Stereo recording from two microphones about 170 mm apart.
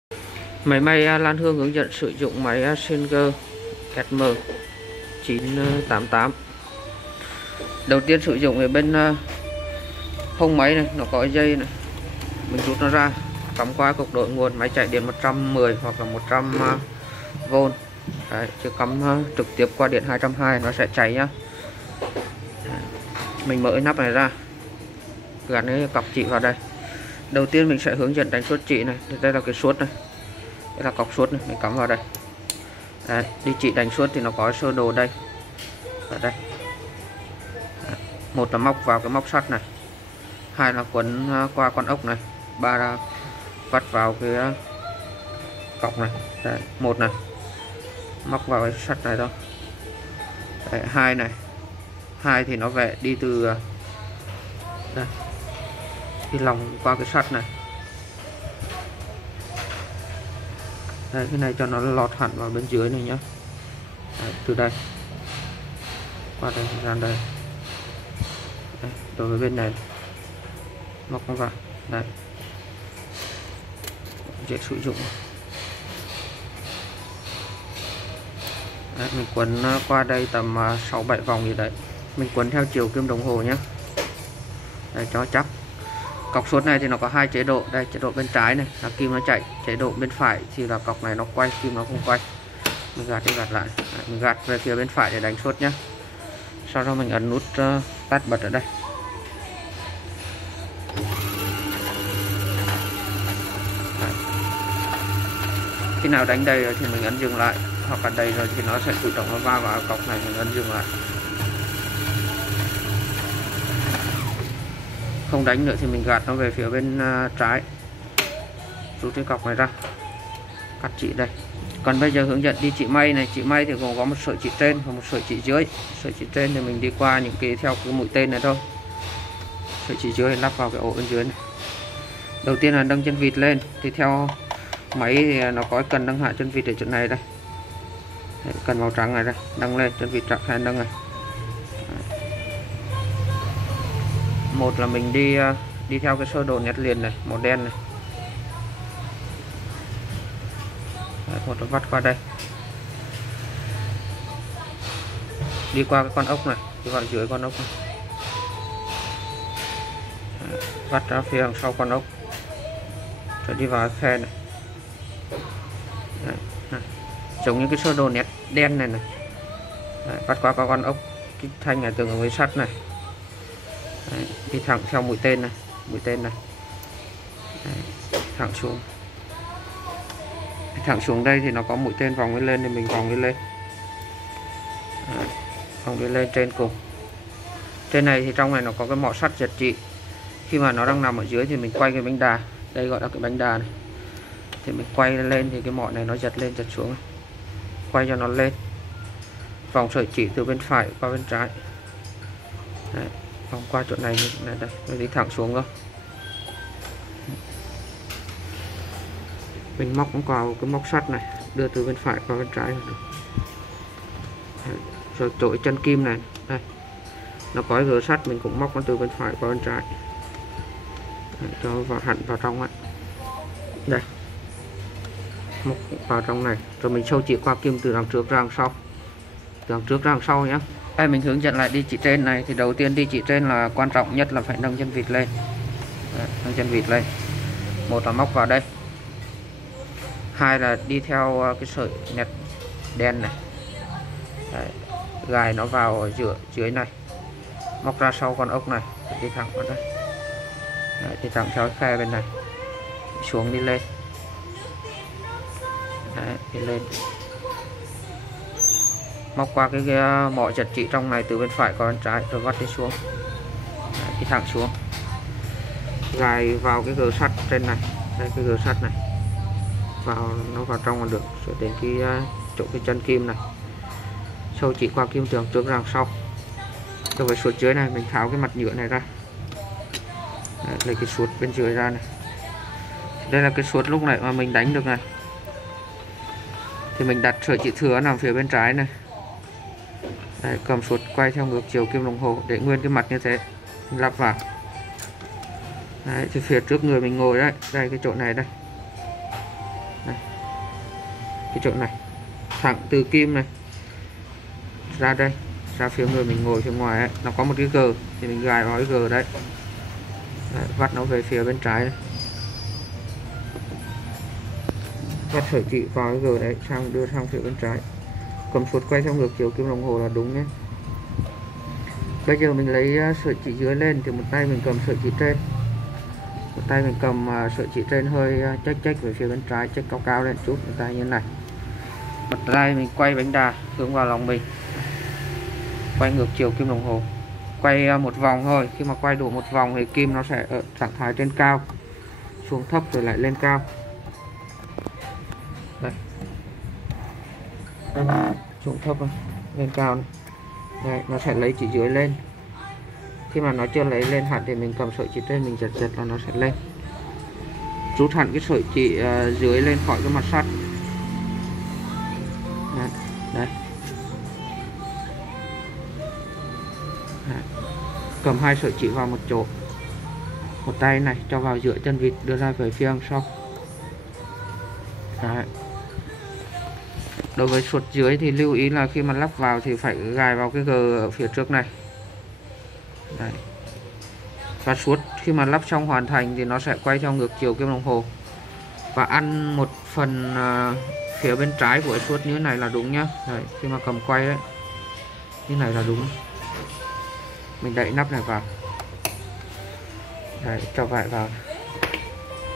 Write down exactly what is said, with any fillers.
Máy may Lan Hương hướng dẫn sử dụng máy Singer S M chín tám tám. Đầu tiên sử dụng ở bên hông máy này, nó có dây này, mình rút nó ra, cắm qua cục đội nguồn máy chạy điện một trăm mười hoặc là một trăm vôn. Đấy, chứ cắm trực tiếp qua điện hai trăm hai mươi nó sẽ cháy nhá. Mình mở nắp này ra, gắn cái cọc chỉ vào đây. Đầu tiên mình sẽ hướng dẫn đánh suất chỉ này. Đây là cái suất này, đây là cọc suất này, mình cắm vào đây. Đấy, đi chỉ đánh suất thì nó có sơ đồ đây, ở đây. Đấy, một là móc vào cái móc sắt này, hai là quấn qua con ốc này, ba là vắt vào cái cọc này. Đấy, một này móc vào cái sắt này thôi. Đấy, hai này, hai thì nó vẽ đi từ đây, đi lòng qua cái sắt này. Đây, cái này cho nó lọt hẳn vào bên dưới này nhá. Đấy, từ đây qua đây ra đây. Đây, đối với bên này móc nó vào. Đấy, dễ sử dụng. Đấy, mình quấn qua đây tầm sáu bảy vòng gì đấy. Mình quấn theo chiều kim đồng hồ nhé. Đây, cho chắc. Cọc suất này thì nó có hai chế độ. Đây, chế độ bên trái này là kim nó chạy, chế độ bên phải thì là cọc này nó quay, kim nó không quay. Mình gạt đi gạt lại. Đấy, mình gạt về phía bên phải để đánh suất nhé. Sau đó mình ấn nút uh, tắt bật ở đây. Đấy. Khi nào đánh đầy rồi thì mình ấn dừng lại, hoặc là đầy rồi thì nó sẽ tự động nó va vào cọc này, mình ấn dừng lại. Không đánh nữa thì mình gạt nó về phía bên uh, trái, rút cái cọc này ra, cắt chỉ đây. Còn bây giờ hướng dẫn đi chỉ may này. Chỉ may thì gồm có một sợi chỉ trên và một sợi chỉ dưới. Sợi chỉ trên thì mình đi qua những cái theo cái mũi tên này thôi. Sợi chỉ dưới lắp vào cái ổ bên dưới này. Đầu tiên là nâng chân vịt lên, thì theo máy thì nó có cần nâng hạ chân vịt ở chỗ này đây. Đấy, cần màu trắng này đây, nâng lên chân vịt trắng hay nâng này. Một là mình đi đi theo cái sơ đồ nét liền này, màu đen này. Đấy, một là vắt qua đây, đi qua cái con ốc này, đi vào dưới con ốc này. Đấy, vắt ra phía đằng sau con ốc, rồi đi vào cái khe này. Đấy, này. Giống như cái sơ đồ nét đen này này. Đấy, vắt qua các con ốc cái thanh này, từng với sắt này. Đấy, đi thẳng theo mũi tên này, mũi tên này. Đấy, thẳng xuống, thẳng xuống đây thì nó có mũi tên vòng lên thì mình vòng đi lên. Đấy, vòng đi lên trên cùng. Trên này thì trong này nó có cái mỏ sắt giật trị. Khi mà nó đang nằm ở dưới thì mình quay cái bánh đà, đây gọi là cái bánh đà này, thì mình quay lên thì cái mỏ này nó giật lên giật xuống, quay cho nó lên, vòng sợi chỉ từ bên phải qua bên trái. Đấy, vòng qua chỗ này, này đây, rồi đi thẳng xuống thôi. Mình móc vào cái móc sắt này, đưa từ bên phải qua bên trái. Đấy, rồi chỗ chân kim này đây, Nó có gỡ sắt mình cũng móc nó từ bên phải qua bên trái. Đấy, cho vào hẳn vào trong ạ. Đây, móc vào trong này rồi mình sâu chỉ qua kim từ đằng trước ra đằng sau, từ đằng trước ra đằng sau nhé. Đây mình hướng dẫn lại đi chỉ trên này. Thì đầu tiên đi chỉ trên là quan trọng nhất là phải nâng chân vịt lên. Đấy, nâng chân vịt lên. Một là móc vào đây, hai là đi theo cái sợi nẹt đen này. Đấy, gài nó vào giữa dưới này, móc ra sau con ốc này, đi thẳng vào đây. Đấy, đi thẳng theo khe bên này, xuống đi lên. Đấy, đi lên, móc qua cái, cái mỏ chật chỉ trong này từ bên phải qua bên trái rồi vắt đi xuống. Đấy, đi thẳng xuống, gài vào cái gờ sắt trên này. Đây, cái gờ sắt này vào, nó vào trong là được, rồi đến cái chỗ cái chân kim này, sâu chỉ qua kim từ trước ra sau. Rồi với suốt dưới này mình tháo cái mặt nhựa này ra. Đấy, lấy cái suốt bên dưới ra này. Đây là cái suốt lúc này mà mình đánh được này. Thì mình đặt sợi chỉ thừa nằm phía bên trái này. Đấy, cầm suốt quay theo ngược chiều kim đồng hồ để nguyên cái mặt như thế, mình lắp vào. Đấy, thì phía trước người mình ngồi đấy, đây cái chỗ này đây. Đây, cái chỗ này thẳng từ kim này ra đây, ra phía người mình ngồi phía ngoài ấy, nó có một cái gờ thì mình gài vào cái gờ đấy. Đấy, vắt nó về phía bên trái này. Vắt sợi chỉ vào cái gờ đấy, sang đưa sang phía bên trái, cầm suốt quay theo ngược chiều kim đồng hồ là đúng nhé. Bây giờ mình lấy sợi chỉ dưới lên thì một tay mình cầm sợi chỉ trên, một tay mình cầm sợi chỉ trên hơi chếch chếch về phía bên trái, chếch cao cao lên chút, một tay như thế này. Một tay mình quay bánh đà hướng vào lòng mình, quay ngược chiều kim đồng hồ, quay một vòng thôi. Khi mà quay đủ một vòng thì kim nó sẽ ở trạng thái trên cao, xuống thấp rồi lại lên cao. Đây, xuống thấp này, lên cao này. Đây, nó sẽ lấy chỉ dưới lên. Khi mà nó chưa lấy lên hẳn thì mình cầm sợi chỉ trên mình giật giật là nó sẽ lên. Rút hẳn cái sợi chỉ uh, dưới lên khỏi cái mặt sắt. Đấy, đây. Đấy. Cầm hai sợi chỉ vào một chỗ, một tay này cho vào giữa chân vịt, đưa ra về phía đằng sau. Đấy. Đối với suốt dưới thì lưu ý là khi mà lắp vào thì phải gài vào cái gờ ở phía trước này. Đấy. Và suốt khi mà lắp xong hoàn thành thì nó sẽ quay theo ngược chiều kim đồng hồ và ăn một phần uh, phía bên trái của suốt như thế này là đúng nhá. Đấy, khi mà cầm quay đấy, như này là đúng. Mình đậy nắp này vào. Đấy, cho vải vào.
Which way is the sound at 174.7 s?
10° left (ahead or behind).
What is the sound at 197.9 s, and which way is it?
Speech, 10° left (ahead or behind).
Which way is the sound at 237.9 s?
10° left (ahead or behind).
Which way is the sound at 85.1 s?
10° left (ahead or behind).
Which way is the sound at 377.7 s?
5° left (ahead or behind).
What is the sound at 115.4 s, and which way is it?
Speech, 5° left (ahead or behind).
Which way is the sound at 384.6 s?
Centre (ahead or behind).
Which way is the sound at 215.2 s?
10° left (ahead or behind).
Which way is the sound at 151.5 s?
10° left (ahead or behind).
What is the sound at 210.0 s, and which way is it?
Speech, 10° left (ahead or behind).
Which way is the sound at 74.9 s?
15° left (ahead or behind).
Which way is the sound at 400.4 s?
15° left (ahead or behind).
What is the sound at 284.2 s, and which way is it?
Speech, centre (ahead or behind).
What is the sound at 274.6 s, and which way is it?
Speech, 10° left (ahead or behind).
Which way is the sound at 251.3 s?
15° left (ahead or behind).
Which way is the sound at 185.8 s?
5° left (ahead or behind).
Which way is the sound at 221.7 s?
15° left (ahead or behind).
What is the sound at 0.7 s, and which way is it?
A man's voice, 5° left (ahead or behind).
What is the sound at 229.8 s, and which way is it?
A man's voice, 10° left (ahead or behind).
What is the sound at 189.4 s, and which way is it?
A man's voice, centre (ahead or behind).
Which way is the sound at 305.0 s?
5° left (ahead or behind).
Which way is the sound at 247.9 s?
5° left (ahead or behind).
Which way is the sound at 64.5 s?
15° left (ahead or behind).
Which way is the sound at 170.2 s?
10° left (ahead or behind).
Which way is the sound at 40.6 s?
5° left (ahead or behind).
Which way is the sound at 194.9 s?
10° left (ahead or behind).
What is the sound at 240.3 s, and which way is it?
Speech, 5° left (ahead or behind).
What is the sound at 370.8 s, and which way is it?
Speech, 5° left (ahead or behind).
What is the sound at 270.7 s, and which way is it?
Speech, 15° left (ahead or behind).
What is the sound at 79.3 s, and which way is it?
Speech, 10° left (ahead or behind).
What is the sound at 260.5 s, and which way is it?
Speech, 5° left (ahead or behind).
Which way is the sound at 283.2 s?
Centre (ahead or behind).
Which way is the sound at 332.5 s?
5° left (ahead or behind).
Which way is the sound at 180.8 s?
5° left (ahead or behind).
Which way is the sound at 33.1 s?
5° left (ahead or behind).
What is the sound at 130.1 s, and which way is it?
Speech, 10° left (ahead or behind).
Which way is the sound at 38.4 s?
10° left (ahead or behind).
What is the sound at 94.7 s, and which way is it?
Speech, 10° left (ahead or behind).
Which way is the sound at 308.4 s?
5° left (ahead or behind).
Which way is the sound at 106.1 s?
Centre (ahead or behind).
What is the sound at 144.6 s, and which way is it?
Speech, 10° left (ahead or behind).